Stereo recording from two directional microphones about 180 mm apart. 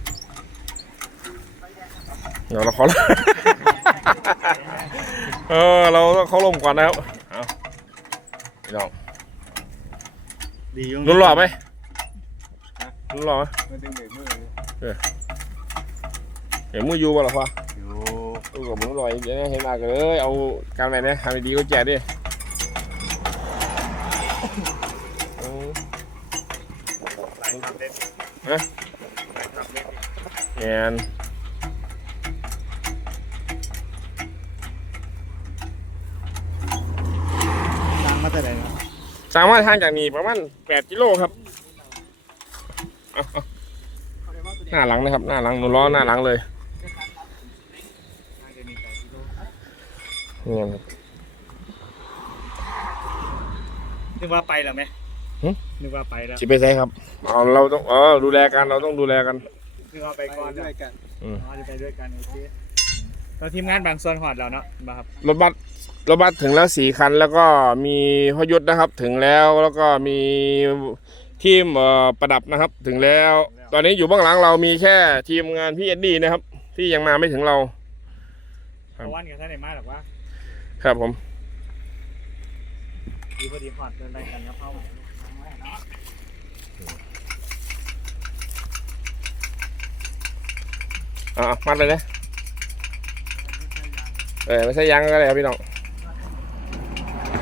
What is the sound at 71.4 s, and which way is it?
Speech, 35° left (ahead or behind).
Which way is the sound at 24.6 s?
25° left (ahead or behind).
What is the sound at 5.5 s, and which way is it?
Speech, centre (ahead or behind).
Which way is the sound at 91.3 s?
20° right (ahead or behind).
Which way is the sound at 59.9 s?
55° left (ahead or behind).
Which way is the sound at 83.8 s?
70° left (ahead or behind).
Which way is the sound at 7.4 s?
20° left (ahead or behind).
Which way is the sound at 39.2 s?
15° left (ahead or behind).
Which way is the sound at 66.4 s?
20° left (ahead or behind).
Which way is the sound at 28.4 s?
20° left (ahead or behind).